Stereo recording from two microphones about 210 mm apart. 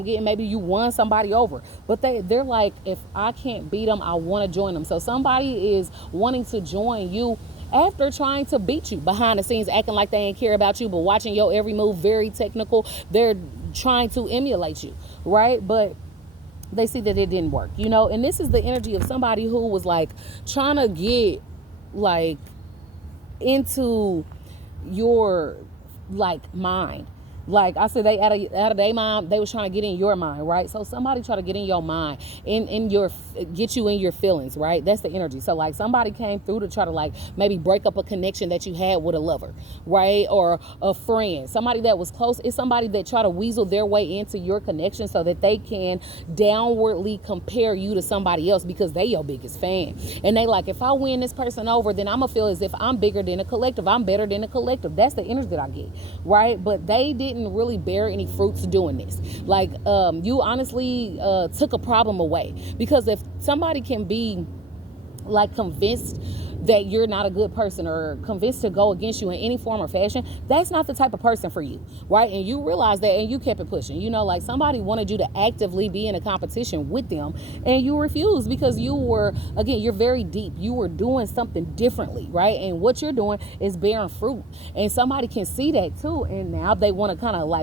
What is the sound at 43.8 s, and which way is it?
A woman's voice, 30° right (ahead or behind).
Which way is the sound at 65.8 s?
30° right (ahead or behind).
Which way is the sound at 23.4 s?
30° right (ahead or behind).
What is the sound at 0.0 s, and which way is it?
Speech, 30° right (ahead or behind).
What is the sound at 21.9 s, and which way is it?
Speech, 30° right (ahead or behind).